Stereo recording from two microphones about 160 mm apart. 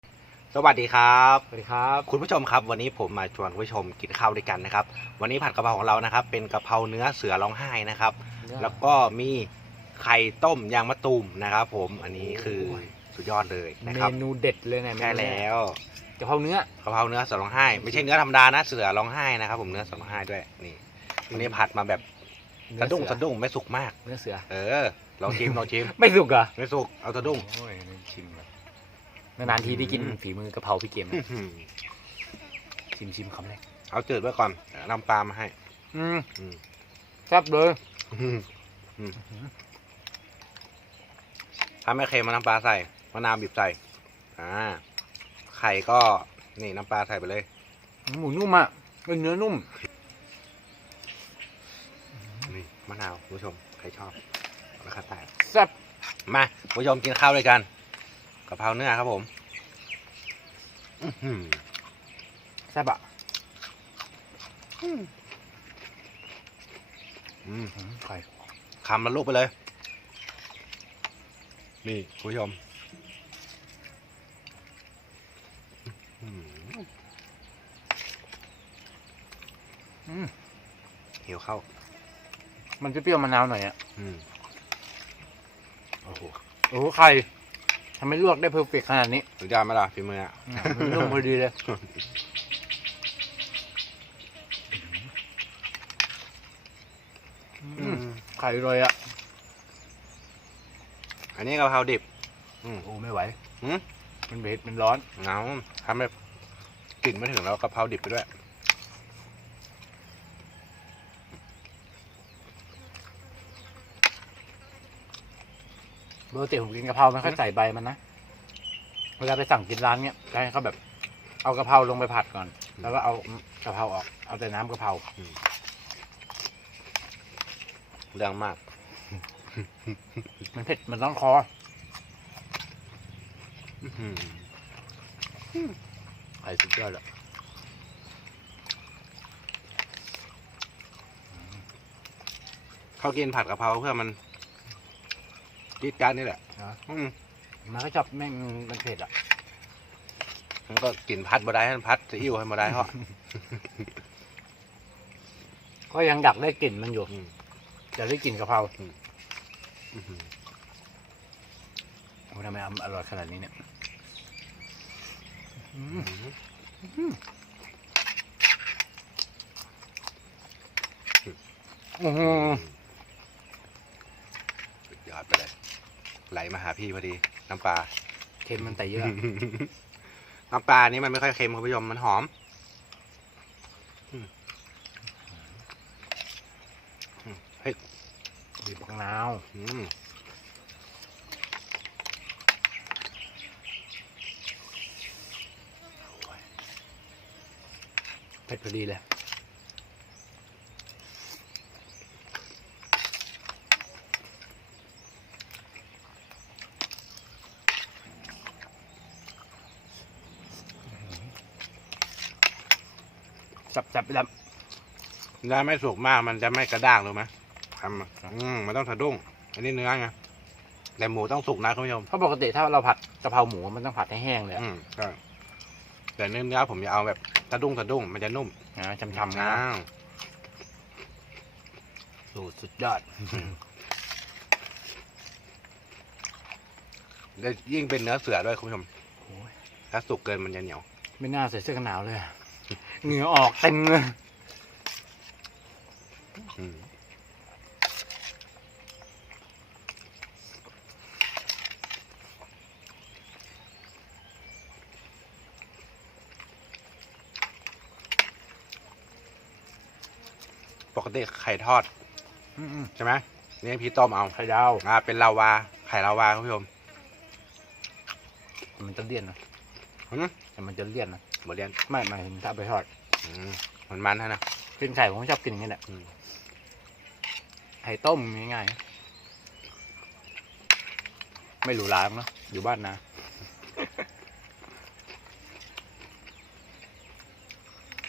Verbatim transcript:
สวัสดีครับสวัสดีครับคุณผู้ชมครับวันนี้ผมมาชวนคุณผู้ชมกินข้าวด้วยกันนะครับวันนี้ผัดกะเพราของเรานะครับเป็นกะเพราเนื้อเสือร้องไห้นะครับแล้วก็มีไข่ต้มยางมะตูมนะครับผมอันนี้คือสุดยอดเลยนะครับเมนูเด็ดเลยนะใช่แล้วกะเพราเนื้อกะเพราเนื้อเสือร้องไห้ไม่ใช่เนื้อธรรมดานะเสือร้องไห้นะครับผมเนื้อเสือร้องไห้ด้วยนี่อันนี้ผัดมาแบบสะดุ้งสะดุ้งไม่สุกมากเนื้อเสือเออลองชิมลองชิมไม่สุกเหรอไม่สุกเอาสะดุ้งโอ้ยชิมแบบนานทีได้กินฝีมือกะเพราพี่เกมชิมชิมคำแรกเอาจืดไว้ก่อนน้ำปลามาให้อืมแซ่บเลยถ้าไม่เค็มมาน้ำปลาใส่มะนาวบีบใส่อ่าไข่ก็นี่น้ำปลาใส่ไปเลยหมูนุ่มอ่ะเป็นเนื้อนุ่มนี่มะนาวคุณผู้ชมใครชอบราคาแตกแซ่บมาคุณผู้ชมกินข้าวด้วยกันกะเพราเนื้อครับผมแซ่บอ่ะไข่คำละลูกไปเลยนี่คุณผู้ชมเหี่ยวเข้ามันจะเปรี้ยวมะนาวหน่อยอ่ะโอ้โหโอ้โหไข่ทำไมลวกได้เพอร์เฟกต์ขนาดนี้สุดยอดไหมล่ะฝีมืออ่ะนุ่มพอดีเลยไข่เลยอ่ะอันนี้กะเพราดิบโอ้ไม่ไหวมันเผ็ดมันร้อนเงาทำแบบกลิ่นไม่ถึงแล้วกะเพราดิบไปด้วยปกติผมกินกะเพราไม่ค่อยใส่ใบมันนะเวลาไปสั่งกินร้านเนี้ยให้เขาแบบเอากะเพราลงไปผัดก่อนแล้วก็เอากะเพราออกเอาแต่น้ำกะเพราเรื่องมากมันเผ็ดมันร้อนคอไข่สุดยอดอ่ะเขากินผัดกะเพราเพื่อมันจี๊ดจ๊าดนี่แหละมันก็ชอบแม่งมันเผ็ดอ่ะมันก็กินพัดบดได้ให้พัดซีอิ๊วให้บดได้เพราะก็ยังดักได้กลิ่นมันอยู่จะได้กลิ่นกะเพราโอ้ทำไมอร่อยขนาดนี้เนี่ยโอ้โหสุดยอดไปเลยไหลมาหาพี่พอดีน้ำปลาเค็มมันแต่เยอะน้ำปลานี้มันไม่ค่อยเค็มคุณผู้ชมมันหอมเฮ้ยบีบมะนาวเผ็ดพอดีเลยจับๆแล้วเนื้อไม่สุกมากมันจะไม่กระด้างรู้ไหมทำอืมมันต้องสะดุ้งอันนี้เนื้อไงแต่หมูต้องสุกนะคุณผู้ชมเพราะปกติถ้าเราผัดกะเพราหมูมันต้องผัดให้แห้งเลยอืมใช่แต่เนื้อเนื้อผมจะเอาแบบสะดุ้งสะดุ้งมันจะนุ่มนะช้ำๆนะสูตรสุดยอดแล้วยิ่งเป็นเนื้อเสือด้วยคุณผู้ชมถ้าสุกเกินมันจะเหนียวไม่น่าใส่เสื้อกันหนาวเลยเหงื่อออกเต็มเลยปกติไข่ทอดใช่ไหมนี่พี่ต้มเอาไข่ดาวอ่าเป็นลาวาไข่ลาวาคุณผู้ชมมันจะเลี่ยนนะแต่มันจะเลี่ยนนะหมดเลี่ยนไม่ไม่เห็นถ้าไปทอดมันมันนะนะกินไข่ผมชอบกินอย่างนี้แหละไข่ต้มง่ายๆไม่หรูหราเนาะอยู่บ้านนะ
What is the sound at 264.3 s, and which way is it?
Speech, 15° right (ahead or behind).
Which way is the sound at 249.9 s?
15° right (ahead or behind).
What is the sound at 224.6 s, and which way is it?
Speech, 5° left (ahead or behind).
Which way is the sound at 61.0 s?
5° left (ahead or behind).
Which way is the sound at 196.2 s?
5° left (ahead or behind).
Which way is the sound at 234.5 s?
15° left (ahead or behind).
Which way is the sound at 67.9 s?
15° right (ahead or behind).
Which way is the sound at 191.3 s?
20° right (ahead or behind).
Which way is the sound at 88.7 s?
15° right (ahead or behind).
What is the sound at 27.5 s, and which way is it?
Speech, 25° right (ahead or behind).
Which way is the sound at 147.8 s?
15° right (ahead or behind).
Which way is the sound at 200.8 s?
15° right (ahead or behind).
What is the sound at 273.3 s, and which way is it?
Speech, 10° left (ahead or behind).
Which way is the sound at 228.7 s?
15° right (ahead or behind).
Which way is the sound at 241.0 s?
15° right (ahead or behind).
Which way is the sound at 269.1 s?
15° right (ahead or behind).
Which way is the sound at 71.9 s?
5° left (ahead or behind).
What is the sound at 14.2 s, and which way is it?
Speech, 15° right (ahead or behind).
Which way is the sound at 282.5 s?
15° right (ahead or behind).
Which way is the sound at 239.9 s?
5° left (ahead or behind).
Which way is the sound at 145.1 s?
5° left (ahead or behind).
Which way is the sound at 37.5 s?
15° right (ahead or behind).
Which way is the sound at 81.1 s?
5° left (ahead or behind).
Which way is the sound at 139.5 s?
15° right (ahead or behind).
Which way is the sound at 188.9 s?
15° right (ahead or behind).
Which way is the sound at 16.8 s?
10° left (ahead or behind).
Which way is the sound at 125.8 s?
15° right (ahead or behind).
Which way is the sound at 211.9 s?
10° right (ahead or behind).